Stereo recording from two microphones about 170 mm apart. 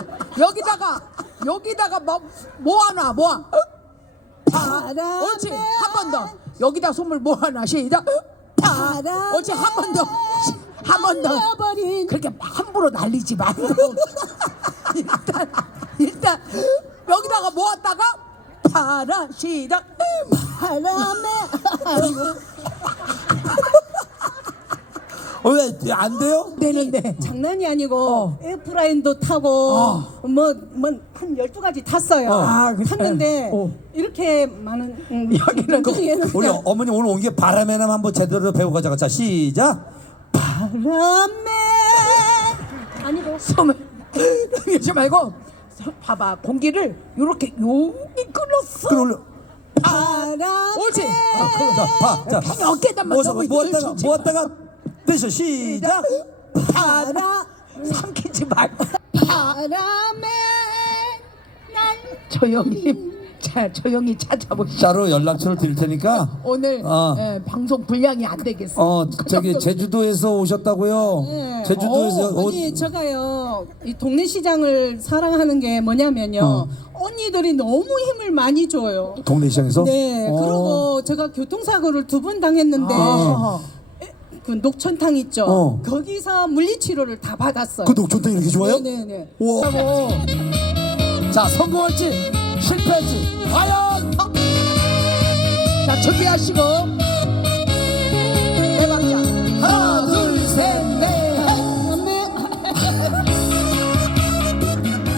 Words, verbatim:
여기다가 여기다가 뭐 모아놔 모아. 바람. 옳지. 한 번 더. 여기다 손을 모아놔. 시작. 바람. 옳지. 한 번 더. 한 번 더. 그렇게 함부로 날리지 말고. 일단 일단 여기다가 모았다가 바람. 시작. 바람에. 어, 왜 안 돼요? 되는데 장난이 아니고 어. 에어프라인도 타고 어. 뭐 뭐 한 열두 가지 탔어요. 어. 아, 탔는데 어. 이렇게 많은 음, 여기는 그, 우리 어머니 오늘 온 게 바람에나 한번 제대로 배워가자고. 자 시작. 바람에 아니고 손을 이러지 말고 봐봐 공기를 요렇게 여기 끌었어. 끌어 바람. 옳지. 아, 자, 자, 어깨에다만 너무 모았다가 모았다가 됐어. 시작. 바람. 삼키지 말고. 바람에 난 조용히 자 조용히 찾아보시죠. 따로 연락처를 드릴 테니까 오늘 어. 예, 방송 분량이 안 되겠어. 어 저기 제주도에서 오셨다고요? 네. 제주도에서 어, 아니 제가요 이 동네 시장을 사랑하는 게 뭐냐면요. 어. 언니들이 너무 힘을 많이 줘요. 동네 시장에서? 네. 어. 그리고 제가 교통사고를 두 번 당했는데. 아. 그 녹천탕 있죠. 어. 거기서 물리치료를 다 받았어요. 그 녹천탕 이렇게 좋아요? 네네네. 와. 자 성공할지 실패할지 과연. 어? 자 준비하시고 대박자 하나 둘 셋 넷.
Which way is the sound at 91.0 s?
25° left (ahead or behind).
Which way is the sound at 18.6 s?
20° left (ahead or behind).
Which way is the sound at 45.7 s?
45° left (ahead or behind).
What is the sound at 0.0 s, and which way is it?
A woman's voice, 20° left (ahead or behind).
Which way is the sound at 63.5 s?
30° left (ahead or behind).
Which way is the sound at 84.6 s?
25° left (ahead or behind).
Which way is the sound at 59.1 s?
25° left (ahead or behind).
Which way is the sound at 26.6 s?
50° left (ahead or behind).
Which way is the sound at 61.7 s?
25° left (ahead or behind).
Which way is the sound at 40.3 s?
45° left (ahead or behind).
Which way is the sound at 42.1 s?
45° left (ahead or behind).